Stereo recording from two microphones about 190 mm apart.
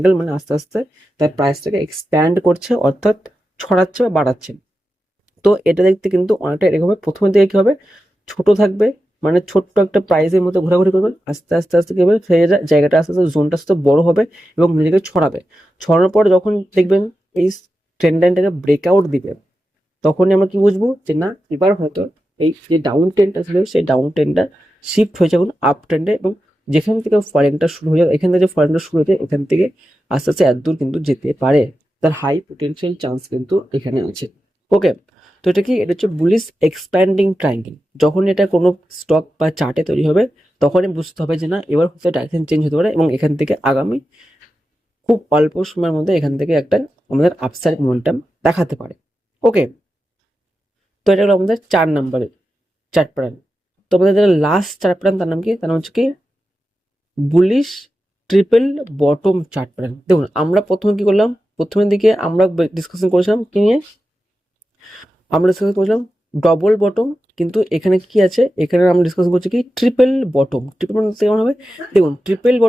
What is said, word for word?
মানে আস্তে আস্তে তার প্রাইসটাকে এক্সপ্যান্ড করছে, অর্থাৎ ছড়াচ্ছে বা বাড়াচ্ছে। তো এটা দেখতে কিন্তু অনেকটা এরকম হবে। প্রথমের দিকে কী হবে, ছোট থাকবে, মানে ছোট্ট একটা প্রাইসের মধ্যে ঘোরাঘুরি করবেন, আস্তে আস্তে আস্তে কী হবে, সেই জায়গাটা আস্তে আস্তে জোনটা আস্তে বড় হবে এবং নিজেকে ছড়াবে। ছড়ানোর পর যখন দেখবেন এই ট্রেন্ড লাইনটাকে ব্রেকআউট দিবে, তখনই আমরা কি বুঝবো যে না এবার হয়তো এই যে ডাউন ট্রেন্ডটা ছিল সেই ডাউন ট্রেন্ডটা শিফট হয়েছে এখন আপ ট্রেন্ডে, এবং যেখান থেকে ফলিংটা শুরু হয়ে যায়, এখান থেকে যে ফলিংটা শুরু হয়েছে এখান থেকে আস্তে আস্তে এত দূর কিন্তু যেতে পারে, তার হাই পোটেনশিয়াল চান্স কিন্তু এখানে আছে। ওকে, তো এটা কি, এটা হচ্ছে বুলিশ এক্সপ্যান্ডিং ট্রায়াঙ্গেল। যখন এটা কোনো স্টক বা চার্টে তৈরি হবে তখনই বুঝতে হবে যে না এবার হয়তো ডাইরেকশন চেঞ্জ হতে পারে, এবং এখান থেকে আগামী খুব অল্প সময়ের মধ্যে এখান থেকে একটা আমাদের আপসাইড মোমেন্টাম দেখাতে পারে। ওকে, তো এটা হলো আমাদের চার নম্বরের চার্ট প্যাটার্ন। তো আমাদের যেটা লাস্ট চার্ট প্যাটার্ন তার নাম কি, তার নাম হচ্ছে কি bullish triple bottom chart pattern. দেখুন আমরা প্রথমে কি করলাম, প্রথমের দিকে আমরা ডিসকাশন করেছিলাম কি নিয়ে, আমরা ডিসকাশন করেছিলাম ডবল বটম, কিন্তু এখানে কি আছে, এখানে আমরা ডিসকাশন করছি কি ট্রিপল বটম। ট্রিপল বটম কেমন হবে, দেখুন ট্রিপল বটম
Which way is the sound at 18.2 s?
Centre (ahead or behind).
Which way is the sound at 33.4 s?
25° right (ahead or behind).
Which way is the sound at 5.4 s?
5° right (ahead or behind).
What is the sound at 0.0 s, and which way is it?
Speech, 5° right (ahead or behind).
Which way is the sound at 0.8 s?
15° right (ahead or behind).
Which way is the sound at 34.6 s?
Centre (ahead or behind).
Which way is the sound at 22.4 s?
25° right (ahead or behind).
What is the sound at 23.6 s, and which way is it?
Speech, centre (ahead or behind).